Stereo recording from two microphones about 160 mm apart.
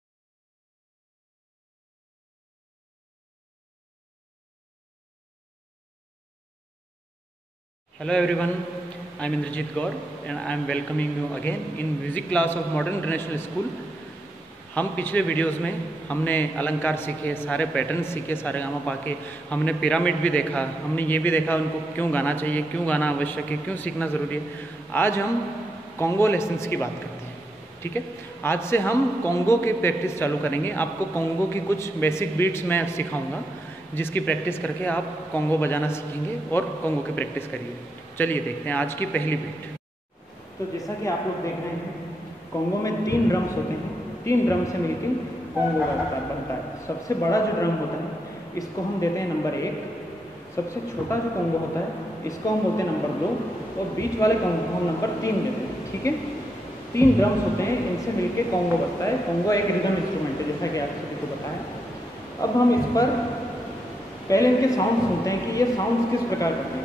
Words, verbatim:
Hello everyone, I am Indrajit Gaur and I am welcoming you again in music class of Modern International School. हम पिछले videos में हमने अलंकार सीखे, सारे पैटर्न सीखे, सारे गामा पा के हमने पिरामिड भी देखा, हमने ये भी देखा उनको क्यों गाना चाहिए, क्यों गाना आवश्यक है, क्यों सीखना ज़रूरी है। आज हम कॉन्गो लेसन्स की बात करते हैं, ठीक है। आज से हम कॉन्गो की प्रैक्टिस चालू करेंगे। आपको कॉन्गो की कुछ बेसिक बीट्स मैं सिखाऊंगा, जिसकी प्रैक्टिस करके आप कॉन्गो बजाना सीखेंगे और कॉन्गो की प्रैक्टिस करिए। चलिए देखते हैं आज की पहली बीट। तो जैसा कि आप लोग देख रहे हैं, कॉन्गो में तीन ड्रम्स होते हैं, तीन ड्रम से मिलकर कॉन्गो बनता है। सबसे बड़ा जो ड्रम होता है इसको हम देते हैं नंबर एक, सबसे छोटा जो कॉन्गो होता है इसको हम बोलते हैं नंबर दो, और बीच वाले कॉन्गो को हम नंबर तीन देते हैं, ठीक है। तीन ड्रम्स होते हैं, इनसे मिलकर कॉन्गो बनता है। कॉन्गो एक रिदम इंस्ट्रूमेंट है, जैसा कि आप सभी को बताया। अब हम इस पर पहले इनके साउंड सुनते हैं कि ये साउंड्स किस प्रकार करते हैं।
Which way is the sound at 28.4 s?
15° left (ahead or behind).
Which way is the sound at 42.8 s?
20° left (ahead or behind).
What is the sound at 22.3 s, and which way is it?
A man's voice, 10° left (ahead or behind).